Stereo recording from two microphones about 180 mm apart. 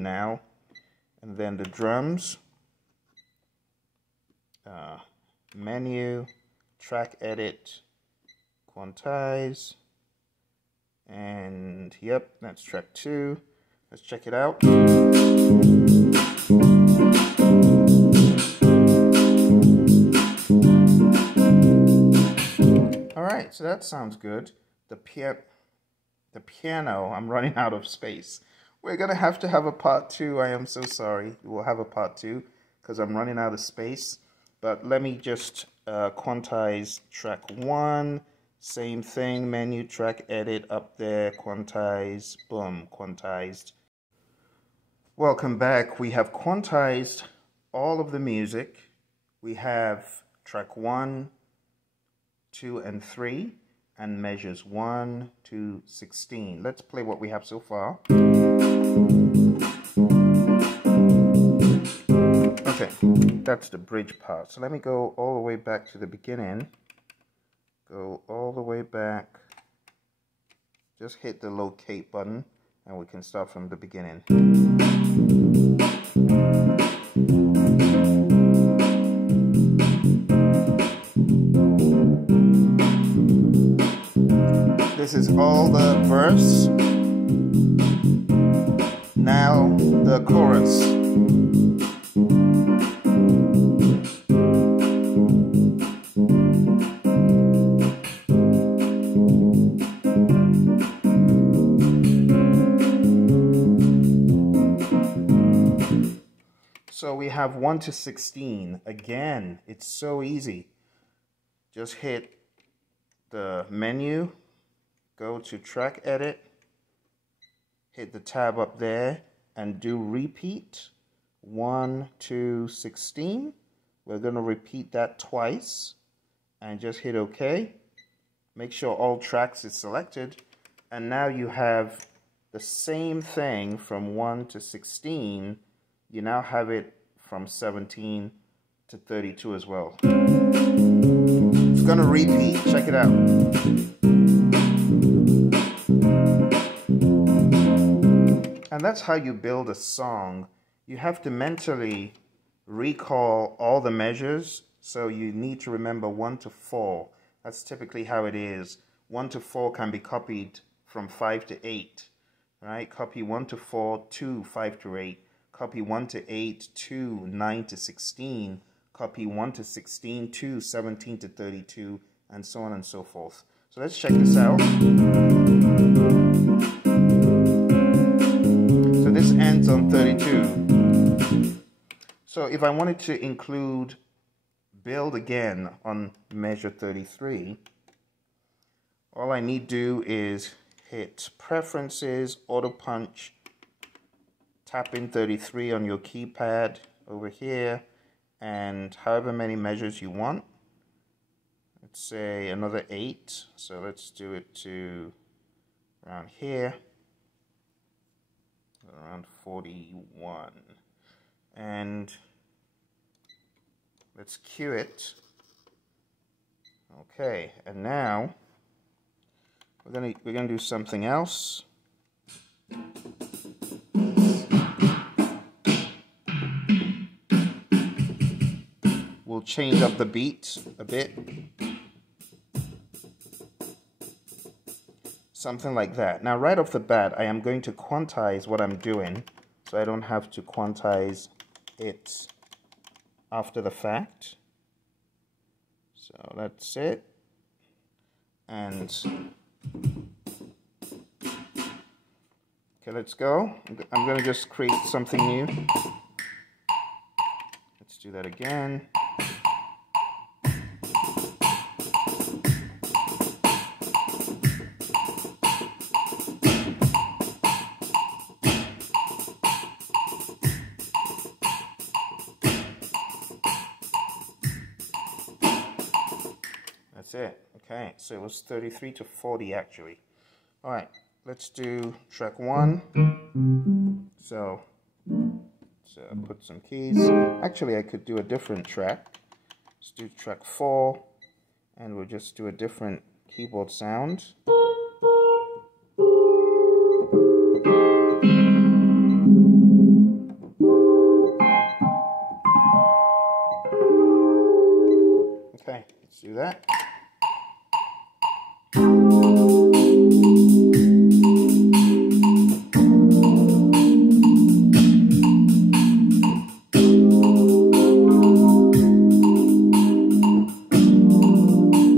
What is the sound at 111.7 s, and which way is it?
Speech, centre (ahead or behind).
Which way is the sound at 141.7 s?
15° right (ahead or behind).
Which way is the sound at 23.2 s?
Centre (ahead or behind).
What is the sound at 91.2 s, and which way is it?
Music, 55° right (ahead or behind).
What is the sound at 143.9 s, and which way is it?
Music, 60° right (ahead or behind).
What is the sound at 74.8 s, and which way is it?
Music, 60° right (ahead or behind).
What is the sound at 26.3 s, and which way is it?
Speech, centre (ahead or behind).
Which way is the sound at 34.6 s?
5° right (ahead or behind).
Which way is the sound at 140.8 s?
60° right (ahead or behind).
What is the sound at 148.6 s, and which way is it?
Speech, 5° left (ahead or behind).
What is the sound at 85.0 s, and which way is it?
Music, 20° right (ahead or behind).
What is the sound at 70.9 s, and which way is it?
Speech, 5° left (ahead or behind).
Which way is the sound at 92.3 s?
55° right (ahead or behind).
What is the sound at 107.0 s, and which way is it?
Speech, 5° left (ahead or behind).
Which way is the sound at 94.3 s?
5° right (ahead or behind).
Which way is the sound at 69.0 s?
10° left (ahead or behind).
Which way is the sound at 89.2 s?
20° right (ahead or behind).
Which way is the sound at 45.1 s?
Centre (ahead or behind).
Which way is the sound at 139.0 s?
10° left (ahead or behind).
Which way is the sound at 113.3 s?
Centre (ahead or behind).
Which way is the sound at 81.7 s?
60° right (ahead or behind).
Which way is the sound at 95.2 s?
60° right (ahead or behind).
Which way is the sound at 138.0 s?
10° left (ahead or behind).